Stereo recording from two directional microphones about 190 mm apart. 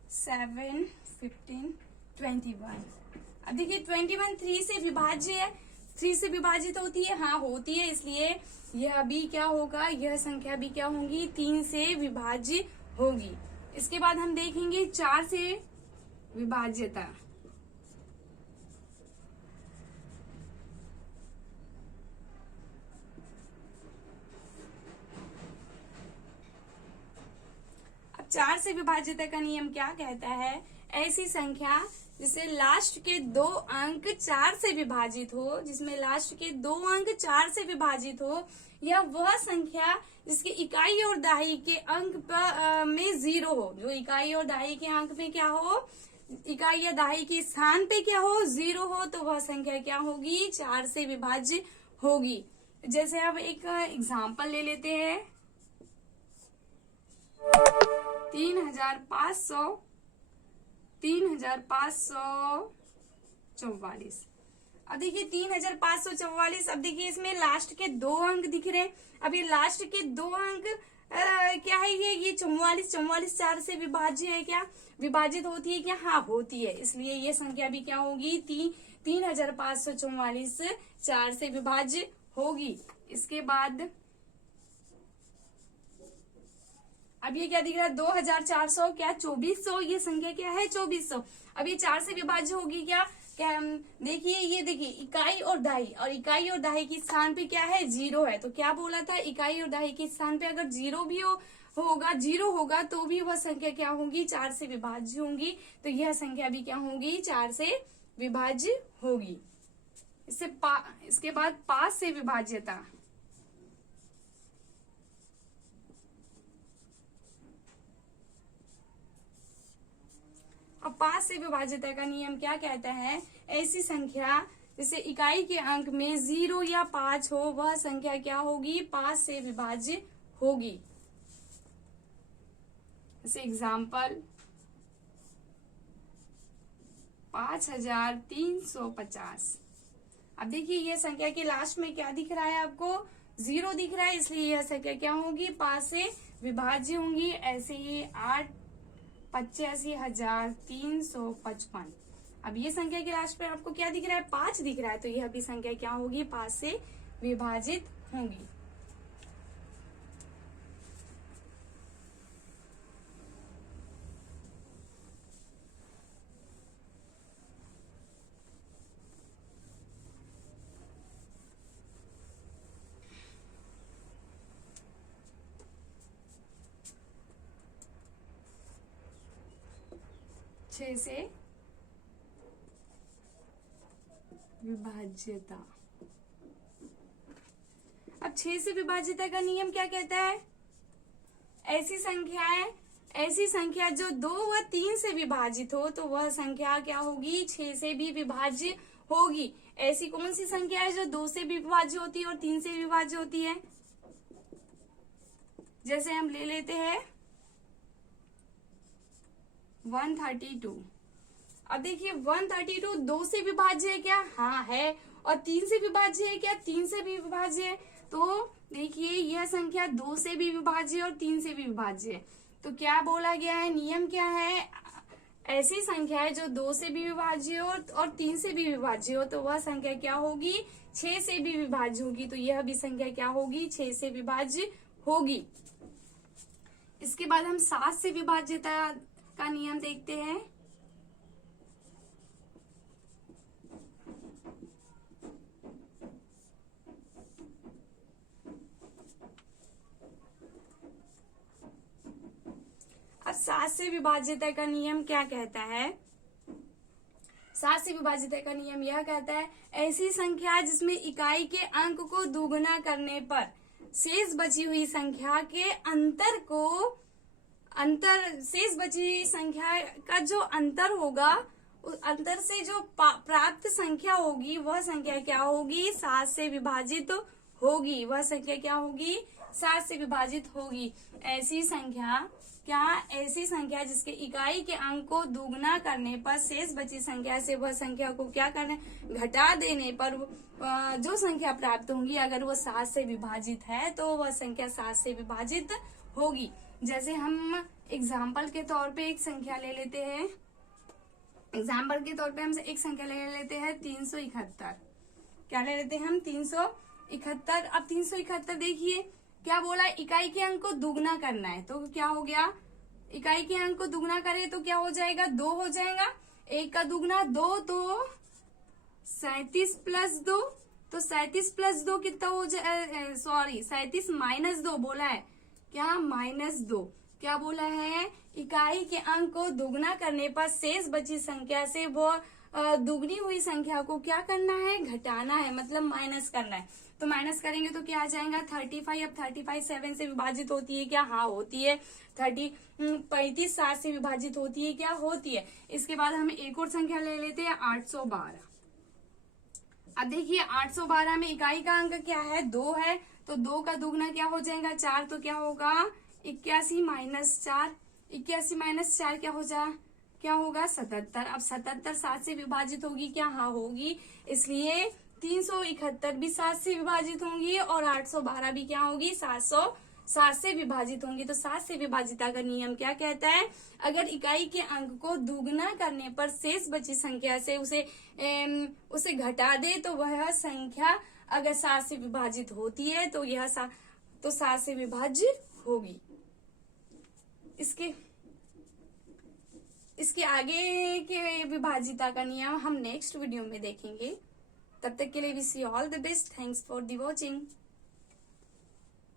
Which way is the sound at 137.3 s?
5° left (ahead or behind).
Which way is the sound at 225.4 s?
5° left (ahead or behind).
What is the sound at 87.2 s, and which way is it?
Female singing, 15° left (ahead or behind).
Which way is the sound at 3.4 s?
15° left (ahead or behind).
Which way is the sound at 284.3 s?
Centre (ahead or behind).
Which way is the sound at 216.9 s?
15° left (ahead or behind).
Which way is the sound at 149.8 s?
10° left (ahead or behind).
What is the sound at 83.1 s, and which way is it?
Female singing, 10° left (ahead or behind).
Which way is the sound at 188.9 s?
10° left (ahead or behind).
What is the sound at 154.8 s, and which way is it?
A woman's voice, 15° left (ahead or behind).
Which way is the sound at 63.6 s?
5° left (ahead or behind).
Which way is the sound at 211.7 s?
15° left (ahead or behind).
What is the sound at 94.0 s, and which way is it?
A woman's voice, 15° left (ahead or behind).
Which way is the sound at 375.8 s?
15° left (ahead or behind).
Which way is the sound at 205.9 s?
5° left (ahead or behind).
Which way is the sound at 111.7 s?
5° right (ahead or behind).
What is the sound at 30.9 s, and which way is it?
A woman's voice, 10° left (ahead or behind).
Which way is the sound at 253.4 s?
15° left (ahead or behind).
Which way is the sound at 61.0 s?
5° left (ahead or behind).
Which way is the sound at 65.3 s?
15° left (ahead or behind).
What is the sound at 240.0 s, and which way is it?
A woman's voice, centre (ahead or behind).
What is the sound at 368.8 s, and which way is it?
A woman's voice, 20° left (ahead or behind).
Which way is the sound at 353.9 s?
10° left (ahead or behind).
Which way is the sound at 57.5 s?
65° right (ahead or behind).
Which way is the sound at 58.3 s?
5° left (ahead or behind).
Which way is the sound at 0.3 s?
15° left (ahead or behind).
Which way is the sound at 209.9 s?
5° left (ahead or behind).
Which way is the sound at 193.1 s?
5° left (ahead or behind).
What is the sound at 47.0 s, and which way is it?
A woman's voice, 15° left (ahead or behind).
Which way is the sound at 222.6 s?
10° left (ahead or behind).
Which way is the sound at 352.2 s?
15° left (ahead or behind).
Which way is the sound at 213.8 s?
10° left (ahead or behind).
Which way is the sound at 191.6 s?
10° left (ahead or behind).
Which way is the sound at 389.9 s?
20° left (ahead or behind).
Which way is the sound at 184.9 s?
Centre (ahead or behind).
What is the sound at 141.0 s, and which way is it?
A woman's voice, 20° left (ahead or behind).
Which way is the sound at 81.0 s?
30° left (ahead or behind).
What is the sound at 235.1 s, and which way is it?
A woman's voice, 10° left (ahead or behind).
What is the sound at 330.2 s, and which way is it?
A woman's voice, 5° left (ahead or behind).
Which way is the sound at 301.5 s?
10° left (ahead or behind).